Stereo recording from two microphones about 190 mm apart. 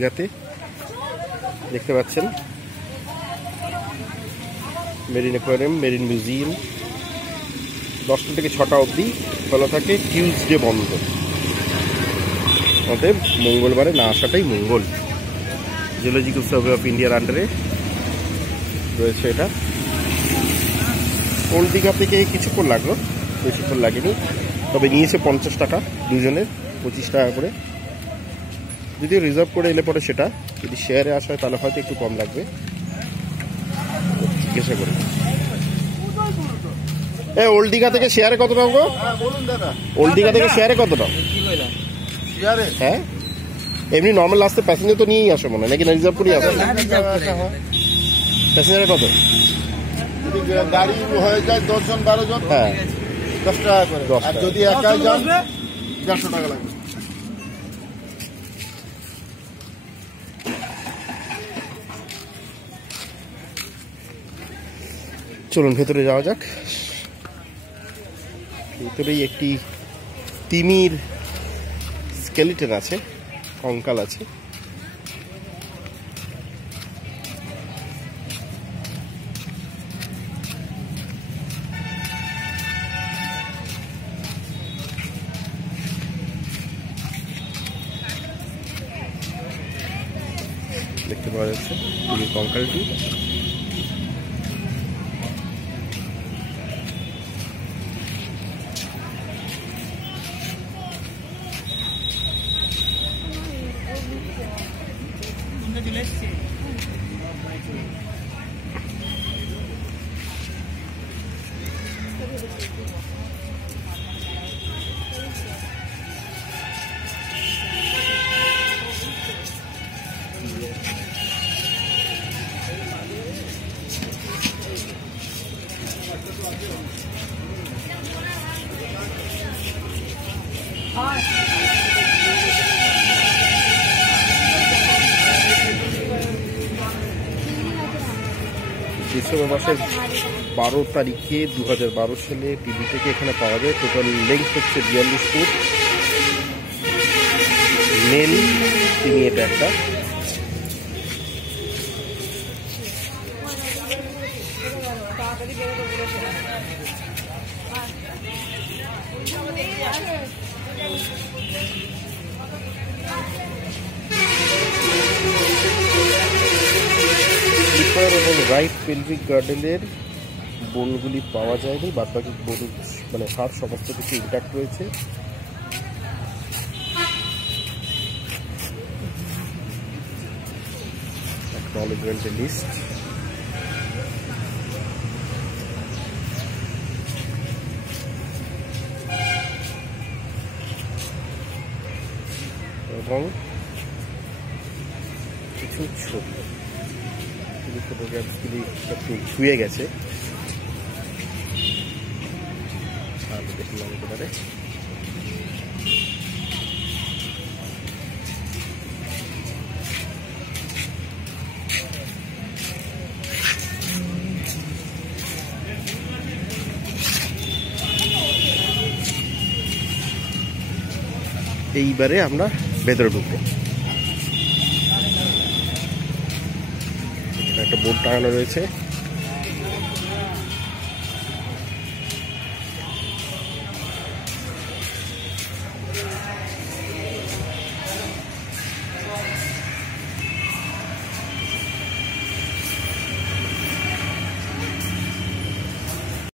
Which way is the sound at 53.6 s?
10° left (ahead or behind).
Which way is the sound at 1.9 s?
10° right (ahead or behind).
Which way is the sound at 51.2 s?
15° left (ahead or behind).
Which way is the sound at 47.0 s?
Centre (ahead or behind).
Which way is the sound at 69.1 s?
15° right (ahead or behind).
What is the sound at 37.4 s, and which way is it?
Speech, 15° right (ahead or behind).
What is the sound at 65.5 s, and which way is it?
Speech, 20° right (ahead or behind).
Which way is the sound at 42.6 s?
10° right (ahead or behind).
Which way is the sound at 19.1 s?
Centre (ahead or behind).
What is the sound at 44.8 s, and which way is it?
Speech, 20° right (ahead or behind).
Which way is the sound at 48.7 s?
20° right (ahead or behind).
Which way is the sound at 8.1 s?
5° right (ahead or behind).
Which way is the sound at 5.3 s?
Centre (ahead or behind).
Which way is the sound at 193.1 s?
10° right (ahead or behind).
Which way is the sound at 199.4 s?
15° right (ahead or behind).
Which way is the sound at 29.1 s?
15° right (ahead or behind).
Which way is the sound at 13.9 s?
5° right (ahead or behind).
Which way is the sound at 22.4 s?
10° right (ahead or behind).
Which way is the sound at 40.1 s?
10° right (ahead or behind).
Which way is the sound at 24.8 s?
15° right (ahead or behind).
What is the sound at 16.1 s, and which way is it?
Speech, 10° right (ahead or behind).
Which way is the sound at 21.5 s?
10° right (ahead or behind).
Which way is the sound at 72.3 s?
15° right (ahead or behind).